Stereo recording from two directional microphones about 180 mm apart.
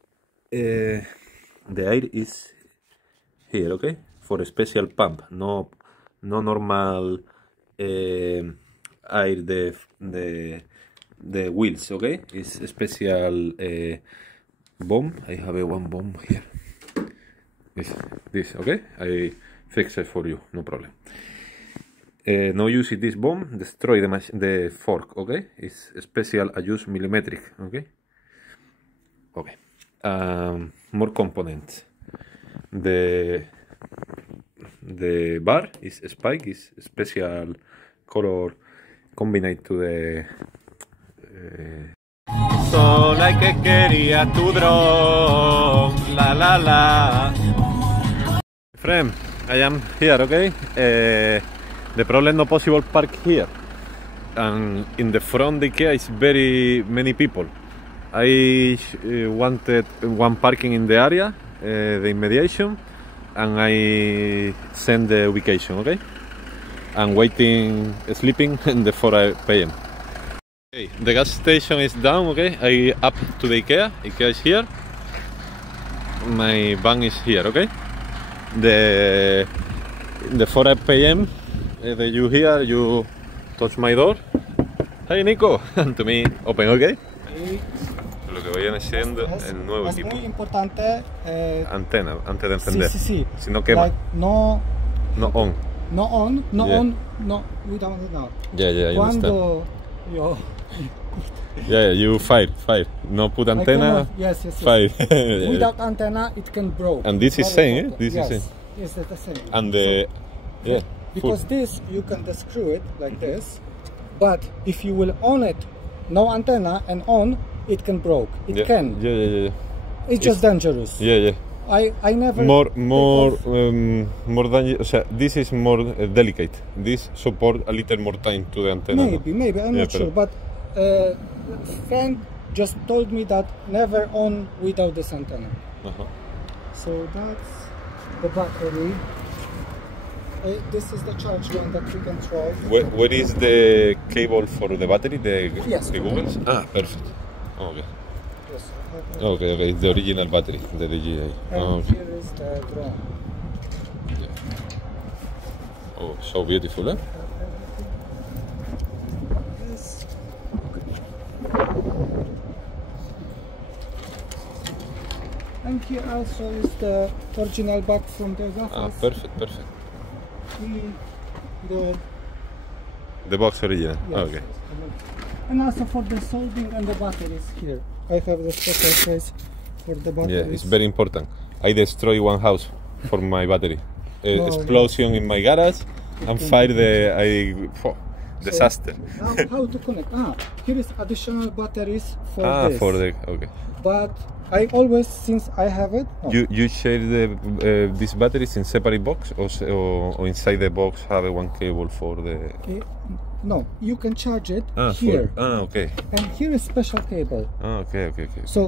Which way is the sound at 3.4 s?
25° right (ahead or behind).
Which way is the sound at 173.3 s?
15° right (ahead or behind).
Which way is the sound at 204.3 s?
55° right (ahead or behind).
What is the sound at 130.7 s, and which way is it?
Speech, 60° right (ahead or behind).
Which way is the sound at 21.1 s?
35° right (ahead or behind).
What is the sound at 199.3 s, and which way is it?
Speech, 60° right (ahead or behind).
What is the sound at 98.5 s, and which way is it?
Speech, 25° right (ahead or behind).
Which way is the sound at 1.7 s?
30° right (ahead or behind).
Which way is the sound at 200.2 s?
80° right.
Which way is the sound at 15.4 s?
55° right (ahead or behind).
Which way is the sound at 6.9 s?
30° right (ahead or behind).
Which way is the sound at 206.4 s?
45° right (ahead or behind).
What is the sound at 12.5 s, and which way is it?
Speech, 65° right (ahead or behind).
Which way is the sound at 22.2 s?
50° right (ahead or behind).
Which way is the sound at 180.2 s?
20° right (ahead or behind).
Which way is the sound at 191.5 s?
65° right (ahead or behind).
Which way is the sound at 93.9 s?
40° right (ahead or behind).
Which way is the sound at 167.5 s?
50° right (ahead or behind).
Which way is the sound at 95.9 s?
40° right (ahead or behind).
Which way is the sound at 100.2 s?
45° right (ahead or behind).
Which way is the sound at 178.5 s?
55° right (ahead or behind).